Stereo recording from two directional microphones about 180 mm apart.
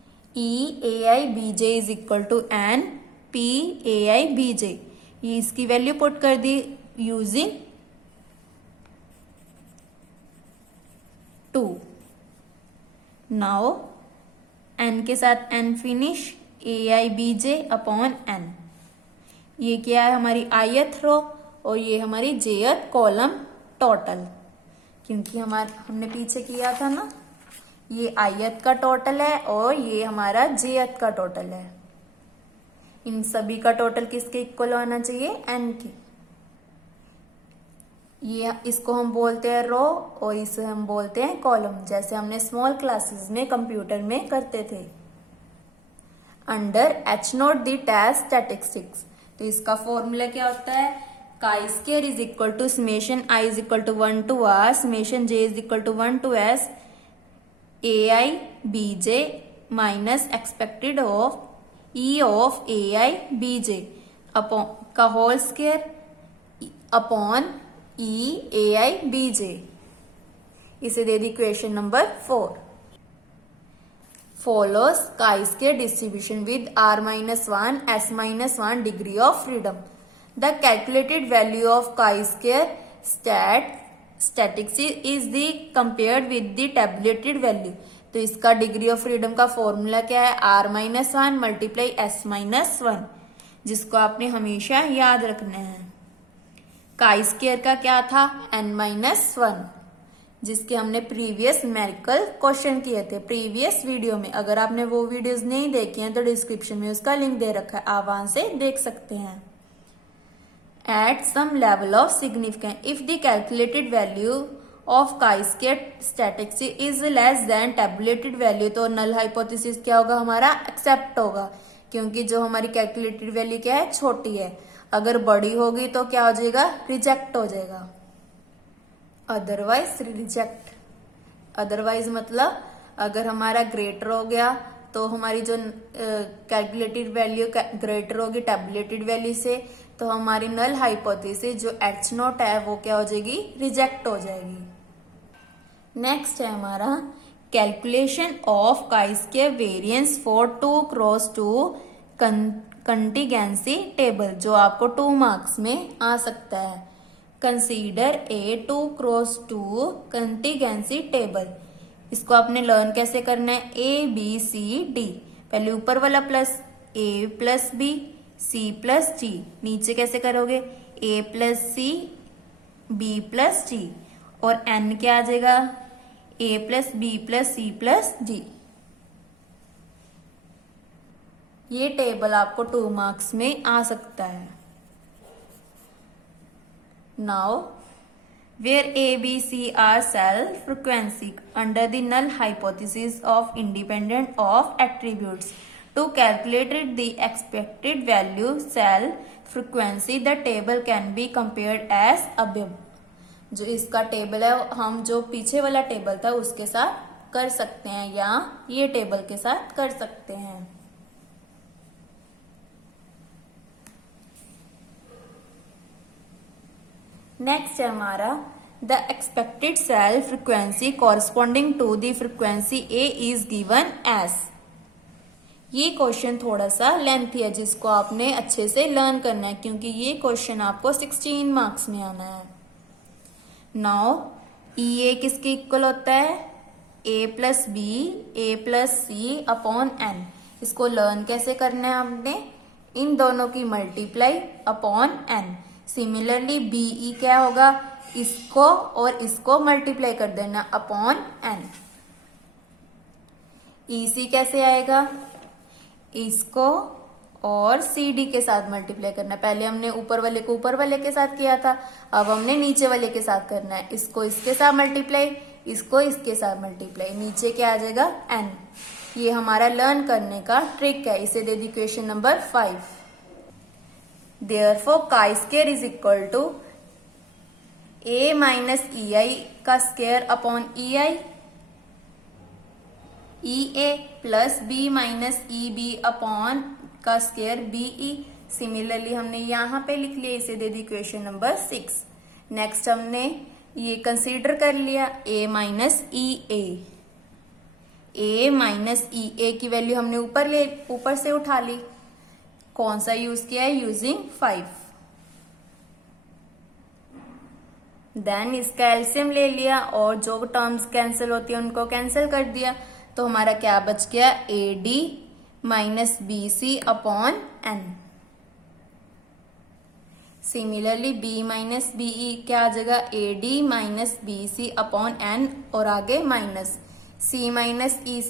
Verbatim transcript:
E A I B J is equal to N P A I B J. ये इसकी value put कर दी using to. Now N के साथ N finish A I B J upon N. ये क्या है हमारी ith रो और ये हमारी jth कॉलम टोटल, क्योंकि हमारे हमने पीछे किया था ना, ये ith का टोटल है और ये हमारा jth का टोटल है. इन सभी का टोटल किसके इक्वल होना चाहिए? n के. ये इसको हम बोलते हैं रो और इसे हम बोलते हैं कॉलम, जैसे हमने स्मॉल क्लासेस में कंप्यूटर में करते थे. Under H not the test statistics, तो इसका फॉर्मूला क्या होता है? Chi square is equal to summation I is equal to one two are summation j is equal to one two S A I B J minus expected of E of A I B J upon का whole square upon ई ए आई B J. इसे दे the equation number four. follows chi-square distribution with r minus one s minus one degree of freedom. The calculated value of chi-square stat statics is the compared with the tabulated value. तो इसका degree of freedom का formula क्या है? r minus one multiply S minus one, जिसको आपने हमेशा याद रखना है. काई स्क्वायर का क्या था? n माइनस वन, जिसके हमने प्रीवियस न्यूमेरिकल क्वेश्चन किए थे प्रीवियस वीडियो में. अगर आपने वो वीडियोस नहीं देखी हैं तो डिस्क्रिप्शन में उसका लिंक दे रखा है, आप वहां से देख सकते हैं. At some level of significance if the calculated value of chi square statics is less than tabulated value, तो नल हाइपोथेसिस क्या होगा? हमारा एक्सेप्ट होगा, क्योंकि जो हमारी कैलकुलेटेड वैल्यू क्या है? छोटी है. अगर बड़ी होगी तो क्या हो जाएगा? रिजेक्ट हो जाएगा. Otherwise reject. अदरवाइज मतलब अगर हमारा ग्रेटर हो गया तो हमारी जो कैलकुलेटेड वैल्यू ग्रेटर होगी टेबुलेटेड वैल्यू से, तो हमारी नल हाइपोथेसिस जो एच नॉट है वो क्या हो जाएगी? रिजेक्ट हो जाएगी. नेक्स्ट है हमारा calculation of chi square variance for to cross two contingency table, जो आपको टू मार्क्स में आ सकता है. Consider a to cross two contingency table. इसको आपने लर्न कैसे करना है? ए बी सी डी, पहले ऊपर वाला प्लस ए plus B C plus D, नीचे कैसे करोगे? ए plus C B plus D, और एन क्या आ जाएगा? ए plus B plus C plus D. ये टेबल आपको टू मार्क्स में आ सकता है। Now where A, B, C are self-frequency under the null hypothesis of independent of attributes. To calculate the expected value self-frequency, the table can be compared as above. जो इसका table है हम जो पीछे वाला टेबल था उसके साथ कर सकते हैं या ये टेबल के साथ कर सकते हैं। नेक्स्ट है हमारा the expected self frequency corresponding to the frequency A is given as. ये क्वेश्चन थोड़ा सा लेंथी है जिसको आपने अच्छे से लर्न करना है क्योंकि ये क्वेश्चन आपको सिक्सटीन मार्क्स में आना है। नाउ ई ए किसके इक्वल होता है? ए प्लस बी ए प्लस सी अपॉन एन। इसको लर्न कैसे करना है आपने? इन दोनों की multiply upon N. Similarly be क्या होगा? इसको और इसको मल्टीप्लाई कर देना अपॉन एन। ईसी कैसे आएगा? इसको और सीडी के साथ मल्टीप्लाई करना। पहले हमने ऊपर वाले को ऊपर वाले के साथ किया था, अब हमने नीचे वाले के साथ करना है। इसको इसके साथ मल्टीप्लाई, इसको इसके साथ मल्टीप्लाई, नीचे क्या आ जाएगा? एन। ये हमारा लर्न करने का ट्रिक है। इसे दे the question number five. Therefore, chi square is equal to a minus ei का square upon ei, ea plus b minus eb upon का स्क्वायर be। सिमिलरली हमने यहाँ पे लिख लिया, इसे दे the question number six. Next हमने ये कंसीडर कर लिया a minus E A. a minus ई ए की वैल्यू हमने ऊपर ले ऊपर से उठा ली। कौन सा यूज किया है? Using five. देन इसका एलसीएम ले लिया और जो टर्म्स कैंसिल होती है उनको कैंसिल कर दिया, तो हमारा क्या बच गया? A D minus B C upon N. Similarly B minus be क्या आ जाएगा? A D minus B C upon N और आगे माइनस सी माइनस ई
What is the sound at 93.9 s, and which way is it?
A woman's voice, 40° right (ahead or behind).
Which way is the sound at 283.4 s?
20° right (ahead or behind).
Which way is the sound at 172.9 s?
40° right (ahead or behind).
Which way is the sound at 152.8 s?
40° right (ahead or behind).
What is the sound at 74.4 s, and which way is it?
A woman's voice, 25° right (ahead or behind).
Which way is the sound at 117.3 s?
25° right (ahead or behind).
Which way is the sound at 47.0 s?
20° right (ahead or behind).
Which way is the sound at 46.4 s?
15° right (ahead or behind).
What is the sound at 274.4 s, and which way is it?
A woman's voice, 15° right (ahead or behind).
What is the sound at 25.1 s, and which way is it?
A woman's voice, 25° right (ahead or behind).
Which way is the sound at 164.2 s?
30° right (ahead or behind).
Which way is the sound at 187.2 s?
25° right (ahead or behind).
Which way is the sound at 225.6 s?
30° right (ahead or behind).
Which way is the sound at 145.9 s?
20° right (ahead or behind).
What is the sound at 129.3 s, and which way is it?
A woman's voice, 15° right (ahead or behind).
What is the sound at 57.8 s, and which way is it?
A woman's voice, 30° right (ahead or behind).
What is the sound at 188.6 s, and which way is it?
A woman's voice, 35° right (ahead or behind).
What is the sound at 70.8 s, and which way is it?
A woman's voice, 15° right (ahead or behind).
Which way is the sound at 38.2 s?
20° right (ahead or behind).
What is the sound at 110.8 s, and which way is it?
A woman's voice, 25° right (ahead or behind).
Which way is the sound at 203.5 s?
20° right (ahead or behind).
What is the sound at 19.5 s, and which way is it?
A woman's voice, 35° right (ahead or behind).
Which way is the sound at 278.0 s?
15° right (ahead or behind).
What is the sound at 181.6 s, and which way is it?
A woman's voice, 20° right (ahead or behind).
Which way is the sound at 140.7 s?
15° right (ahead or behind).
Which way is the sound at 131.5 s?
15° right (ahead or behind).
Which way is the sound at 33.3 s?
15° right (ahead or behind).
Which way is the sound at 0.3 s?
25° right (ahead or behind).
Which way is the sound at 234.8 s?
40° right (ahead or behind).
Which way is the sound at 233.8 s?
35° right (ahead or behind).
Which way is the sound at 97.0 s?
35° right (ahead or behind).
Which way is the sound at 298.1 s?
25° right (ahead or behind).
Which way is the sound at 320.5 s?
15° right (ahead or behind).